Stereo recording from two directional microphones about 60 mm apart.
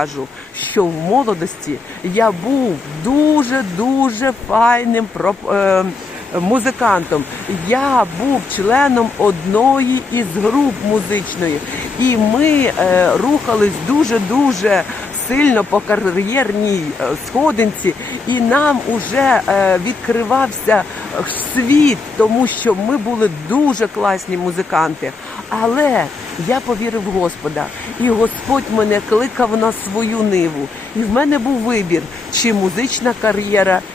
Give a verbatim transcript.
Кажу, що в молодості я був дуже-дуже файним е, музикантом. Я був членом одної із груп музичної. І ми е, рухались дуже-дуже сильно по кар'єрній е, сходинці. І нам уже е, відкривався світ, тому що ми були дуже класні музиканти. Але я повірив в Господа, і Господь мене кликав на свою ниву. І в мене був вибір, чи музична кар'єра,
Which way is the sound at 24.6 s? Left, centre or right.
Centre.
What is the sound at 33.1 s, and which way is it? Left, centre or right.
Speech, centre.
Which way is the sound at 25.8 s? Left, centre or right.
Left.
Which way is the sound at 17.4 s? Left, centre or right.
Left.